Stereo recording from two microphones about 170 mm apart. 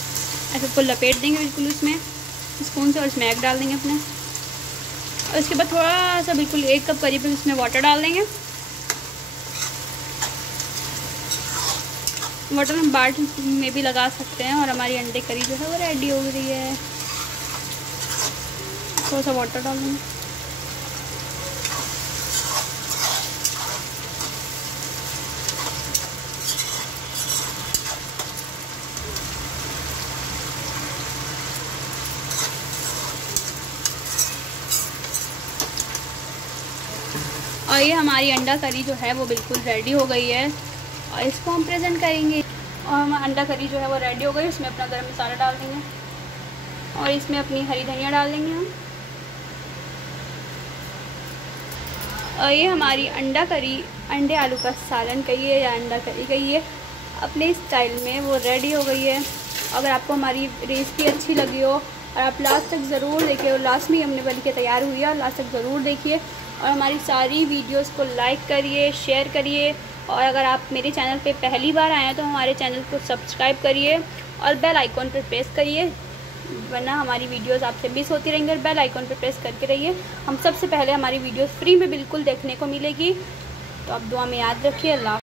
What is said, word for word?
ऐसे उसको लपेट देंगे बिल्कुल उसमें स्पून से और इसमें एग डाल देंगे अपने। और इसके बाद थोड़ा सा बिल्कुल एक कप करीब इसमें वाटर डाल देंगे। वाटर हम बाट में भी लगा सकते हैं। और हमारी अंडे करी जो है वो रेडी हो गई है। थोड़ा सा वाटर डाल देंगे। और ये हमारी अंडा करी जो है वो बिल्कुल रेडी हो गई है। और इसको हम प्रेजेंट करेंगे। और हम अंडा करी जो है वो रेडी हो गई। उसमें अपना गरम मसाला डाल देंगे और इसमें अपनी हरी धनिया डाल देंगे हम। और ये हमारी अंडा करी, अंडे आलू का सालन कहिए या अंडा करी कहिए, अपने स्टाइल में वो रेडी हो गई है। अगर आपको हमारी रेसिपी अच्छी लगी हो और आप लास्ट तक ज़रूर देखिए, और लास्ट में हमने बन के तैयार हुई है, और लास्ट तक ज़रूर देखिए और हमारी सारी वीडियोस को लाइक करिए, शेयर करिए। और अगर आप मेरे चैनल पे पहली बार आए हैं तो हमारे चैनल को सब्सक्राइब करिए और बेल आइकॉन पर प्रेस करिए, वरना हमारी वीडियोस आपसे मिस होती रहेंगी। और बेल आइकॉन पर प्रेस करके रहिए, हम सबसे पहले हमारी वीडियोस फ्री में बिल्कुल देखने को मिलेगी। तो आप दुआ में याद रखिए। अल्लाह।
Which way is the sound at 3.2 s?
5° left (ahead or behind).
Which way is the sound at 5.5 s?
Centre (ahead or behind).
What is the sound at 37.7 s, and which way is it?
Speech, centre (ahead or behind).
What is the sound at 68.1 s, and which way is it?
A woman's voice, 5° right (ahead or behind).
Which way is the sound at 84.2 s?
10° right (ahead or behind).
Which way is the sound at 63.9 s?
15° right (ahead or behind).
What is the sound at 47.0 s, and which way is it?
A woman's voice, 5° right (ahead or behind).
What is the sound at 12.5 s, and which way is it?
Speech, centre (ahead or behind).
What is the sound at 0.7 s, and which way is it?
Speech, centre (ahead or behind).